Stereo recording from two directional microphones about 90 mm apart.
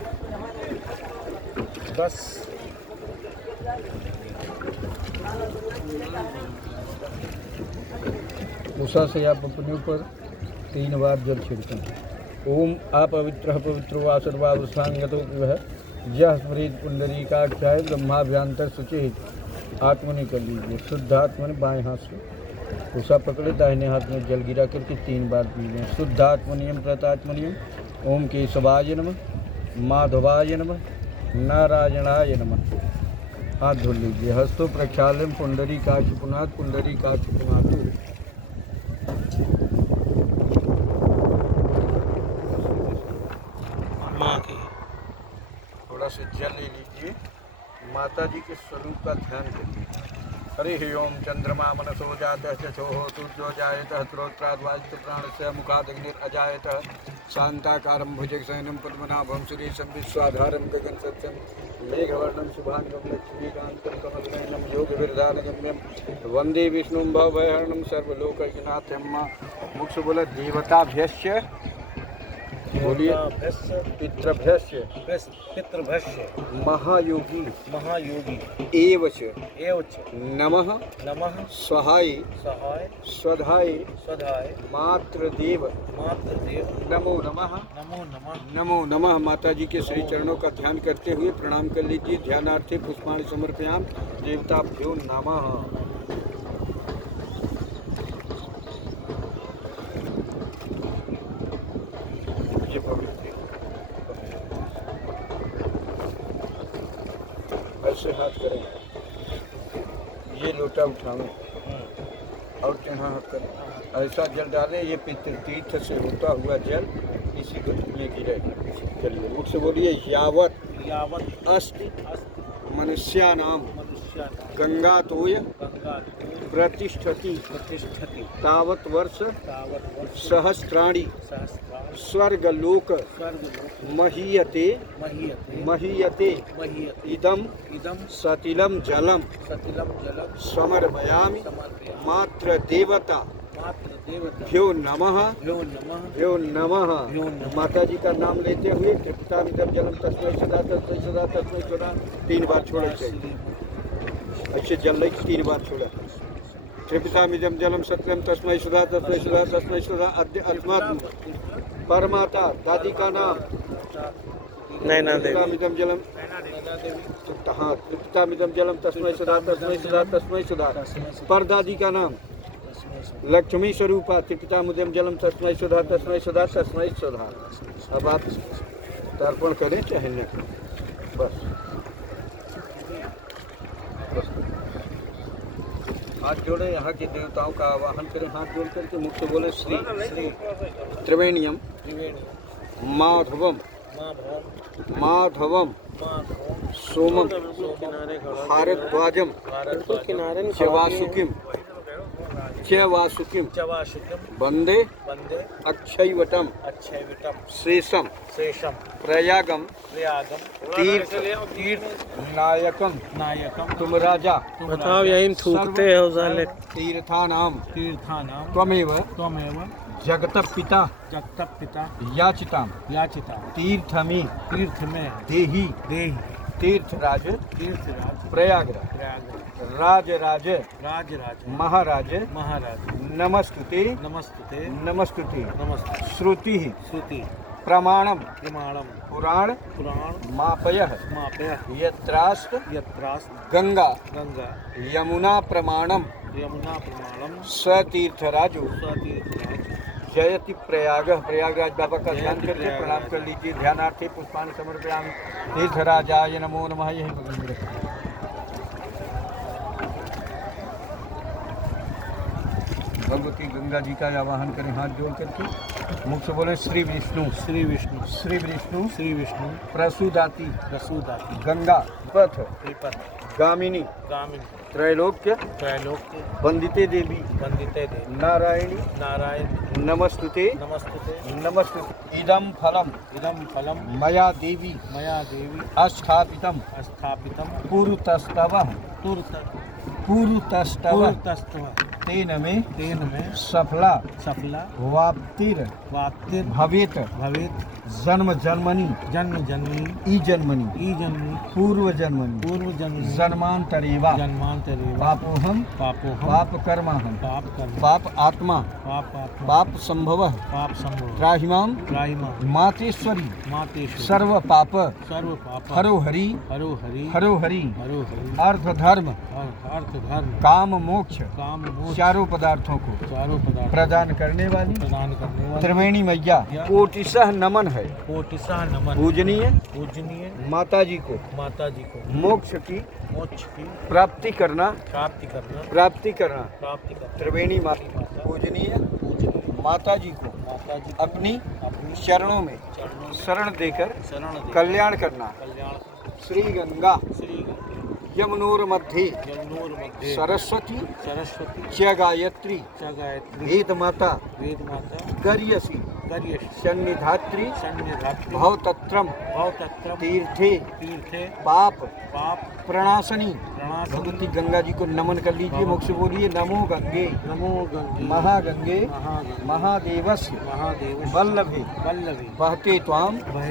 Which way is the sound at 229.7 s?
40° right (ahead or behind).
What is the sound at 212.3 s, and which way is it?
Speech, 45° right (ahead or behind).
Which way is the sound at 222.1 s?
55° right (ahead or behind).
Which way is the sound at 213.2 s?
30° right (ahead or behind).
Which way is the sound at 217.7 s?
25° right (ahead or behind).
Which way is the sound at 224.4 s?
30° right (ahead or behind).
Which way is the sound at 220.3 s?
45° right (ahead or behind).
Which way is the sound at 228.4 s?
40° right (ahead or behind).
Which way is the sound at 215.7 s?
20° right (ahead or behind).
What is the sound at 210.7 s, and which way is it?
Speech, 10° right (ahead or behind).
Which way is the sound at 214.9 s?
65° right (ahead or behind).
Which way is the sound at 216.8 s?
50° right (ahead or behind).